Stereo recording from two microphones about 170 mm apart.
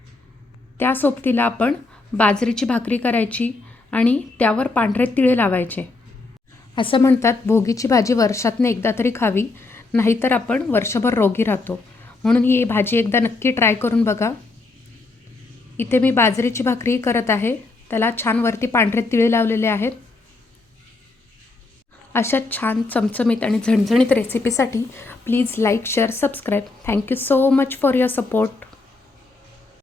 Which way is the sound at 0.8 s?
10° left (ahead or behind).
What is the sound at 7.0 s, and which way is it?
A woman's voice, 15° left (ahead or behind).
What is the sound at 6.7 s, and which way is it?
A woman's voice, 30° left (ahead or behind).